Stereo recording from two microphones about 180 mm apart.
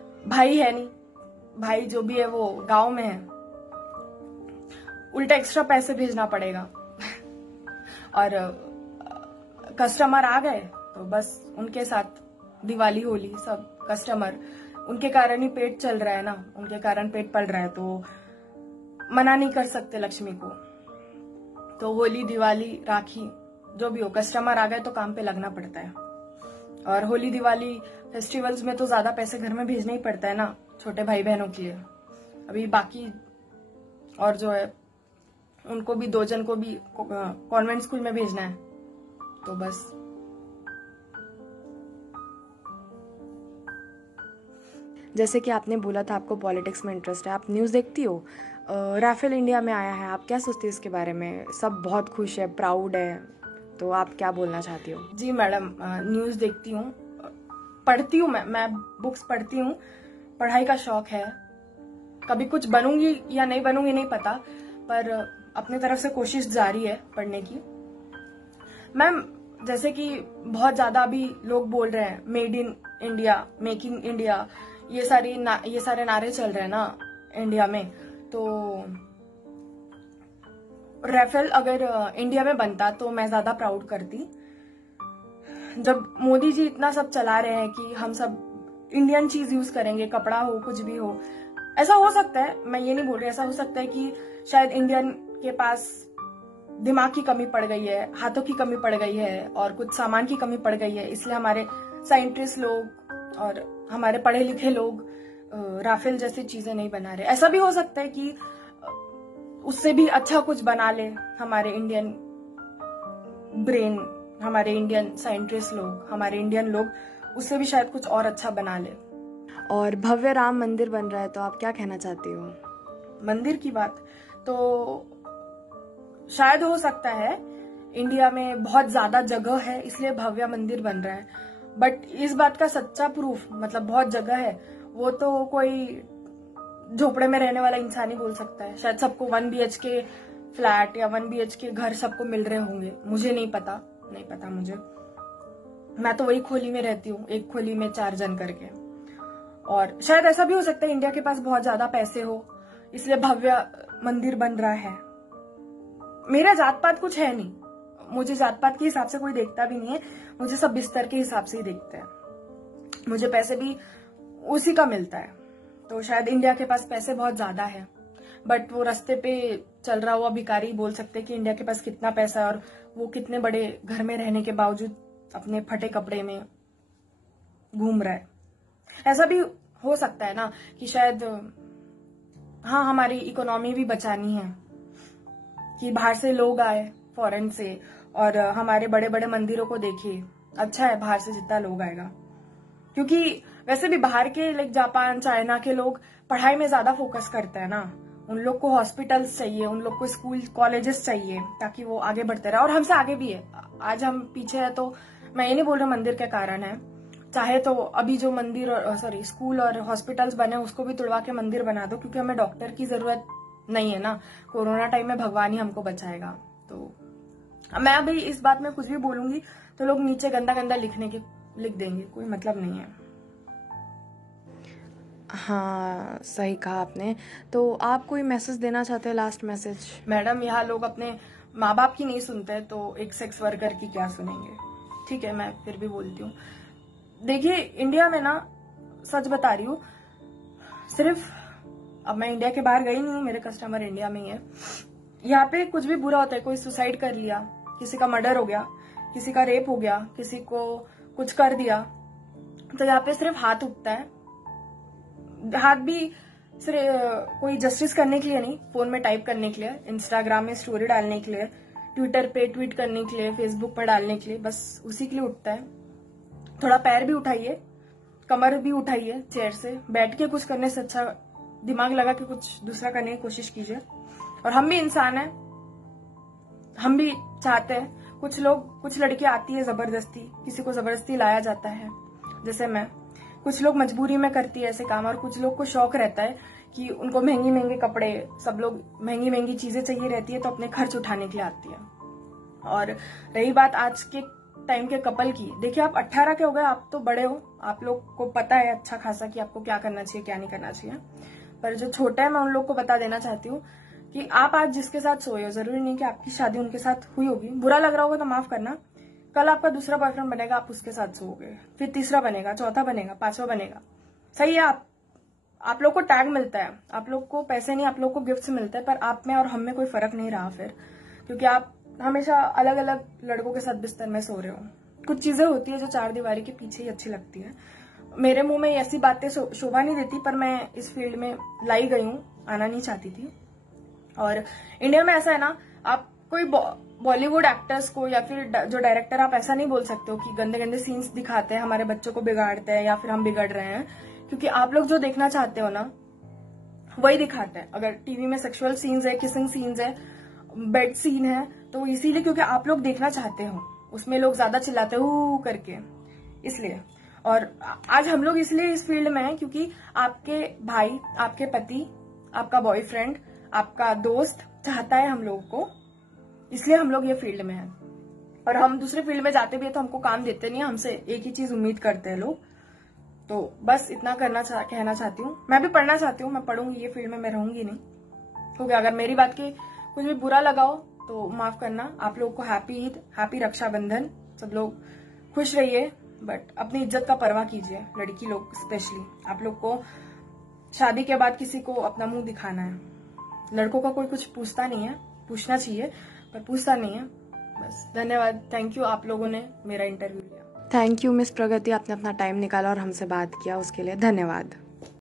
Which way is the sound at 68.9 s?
10° right (ahead or behind).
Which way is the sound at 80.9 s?
10° right (ahead or behind).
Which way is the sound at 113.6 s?
10° right (ahead or behind).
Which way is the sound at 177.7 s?
10° right (ahead or behind).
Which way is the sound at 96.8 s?
10° right (ahead or behind).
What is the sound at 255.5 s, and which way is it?
A woman's voice, 10° right (ahead or behind).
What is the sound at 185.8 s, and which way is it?
A woman's voice, 10° right (ahead or behind).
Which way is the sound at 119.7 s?
Centre (ahead or behind).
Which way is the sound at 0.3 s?
10° right (ahead or behind).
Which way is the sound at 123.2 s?
10° right (ahead or behind).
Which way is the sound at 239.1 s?
10° right (ahead or behind).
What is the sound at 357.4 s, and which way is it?
A woman's voice, 10° right (ahead or behind).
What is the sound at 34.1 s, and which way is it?
A woman's voice, 10° right (ahead or behind).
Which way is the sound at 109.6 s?
10° right (ahead or behind).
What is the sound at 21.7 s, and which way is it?
Speech, 10° right (ahead or behind).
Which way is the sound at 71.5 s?
15° right (ahead or behind).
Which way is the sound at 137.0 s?
10° right (ahead or behind).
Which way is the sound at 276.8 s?
10° right (ahead or behind).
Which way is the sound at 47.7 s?
Centre (ahead or behind).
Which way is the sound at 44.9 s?
Centre (ahead or behind).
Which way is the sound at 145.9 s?
10° right (ahead or behind).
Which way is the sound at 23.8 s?
10° right (ahead or behind).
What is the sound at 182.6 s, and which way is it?
A woman's voice, 10° right (ahead or behind).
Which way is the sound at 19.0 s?
10° right (ahead or behind).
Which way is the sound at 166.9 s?
10° right (ahead or behind).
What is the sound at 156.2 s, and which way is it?
A woman's voice, 10° right (ahead or behind).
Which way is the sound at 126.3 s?
10° right (ahead or behind).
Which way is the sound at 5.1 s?
10° right (ahead or behind).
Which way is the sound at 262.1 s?
10° right (ahead or behind).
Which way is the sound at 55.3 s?
10° right (ahead or behind).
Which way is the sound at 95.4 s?
10° right (ahead or behind).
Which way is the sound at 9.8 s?
10° right (ahead or behind).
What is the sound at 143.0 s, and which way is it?
A woman's voice, 10° right (ahead or behind).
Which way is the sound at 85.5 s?
10° right (ahead or behind).